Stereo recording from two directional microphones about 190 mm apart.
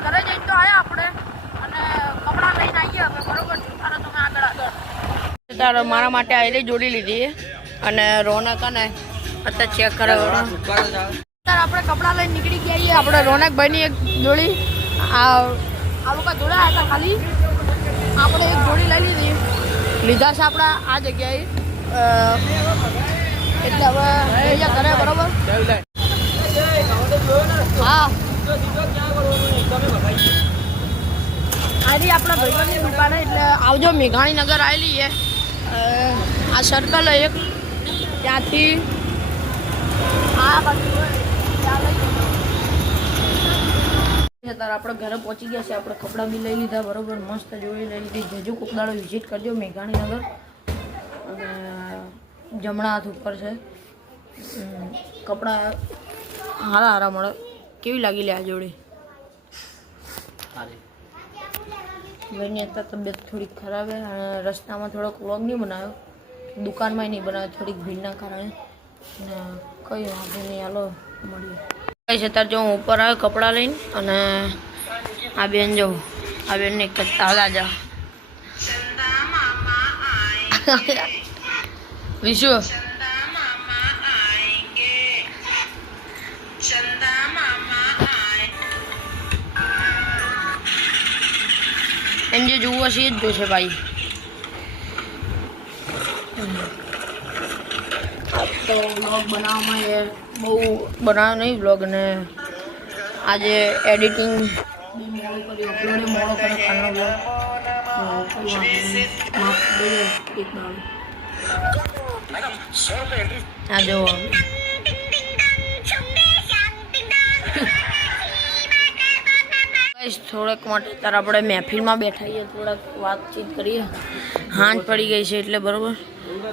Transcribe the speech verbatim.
ઘરે જઈને તો આવ્યા આપણે અને કપડાં લઈને આવીએ હવે બરોબર જોતા તમે આગળ આગળ તારે મારા માટે આવેલી જોડી લીધી અને રોનક અને અત્યારે ચેક કરે અત્યારે આપણે કપડાં લઈને નીકળી ગયા છીએ આપણે રોનકભાઈની એક જોડી આ આ લોકો જોડ્યા હતા ખાલી આપણે એક જોડી લઈ લીધી લીધા છે આપણા આ જગ્યાએ એટલે હવે અહીંયા કરે બરોબર હા આજે આપણા ભાઈબંધની દુકાન એટલે આવજો મેઘાણી નગર આવેલી છે આ સર્કલ એક ત્યાંથી આ બાજુ ત્યારે આપણે ઘરે પહોંચી ગયા છે આપણે કપડાં બી લઈ લીધા બરોબર મસ્ત જોઈ લઈ લીધી જજો કોક દાડો વિઝિટ કરજો મેઘાણી નગર અને જમણા હાથ ઉપર છે કપડાં હારા હારા મળે કેવી લાગી લે આ જોડી ભાઈની અત્યારે તબિયત થોડીક ખરાબ છે અને રસ્તામાં થોડોક વ્લોગ નહીં બનાવ્યો દુકાનમાં નહીં બનાવ્યો થોડીક ભીડના કારણે ને કઈ વાંધો નહીં હાલો મળીએ કઈ છે ત્યારે જો હું ઉપર આવ્યો કપડાં લઈને અને આ બેન જો આ બેનને એક તાલા જા વિશુ એમ જે જોવું હશે એ જ જોશે ભાઈ તો વ્લોગ બનાવવામાં એ બહુ બનાવ્યો નહીં વ્લોગને આજે એડિટિંગ મોડું કર્યું અપલોડ મોડો કરે કાલનો વ્લોગ આ જો થોડાક માટે ત્યારે આપણે મહેફિલમાં બેઠા છીએ થોડાક વાતચીત કરીએ હાંજ પડી ગઈ છે એટલે બરાબર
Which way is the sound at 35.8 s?
45° left (ahead or behind).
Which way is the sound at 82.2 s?
5° left (ahead or behind).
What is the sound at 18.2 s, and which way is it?
Speech, 20° left (ahead or behind).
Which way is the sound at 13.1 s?
5° right (ahead or behind).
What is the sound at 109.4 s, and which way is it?
Blender, 35° left (ahead or behind).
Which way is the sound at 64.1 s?
15° left (ahead or behind).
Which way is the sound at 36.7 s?
10° left (ahead or behind).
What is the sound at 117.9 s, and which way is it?
Music, 45° left (ahead or behind).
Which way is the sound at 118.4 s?
5° left (ahead or behind).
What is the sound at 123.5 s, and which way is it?
Blender, 40° left (ahead or behind).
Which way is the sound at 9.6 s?
10° left (ahead or behind).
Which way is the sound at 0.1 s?
20° left (ahead or behind).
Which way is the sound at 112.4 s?
Centre (ahead or behind).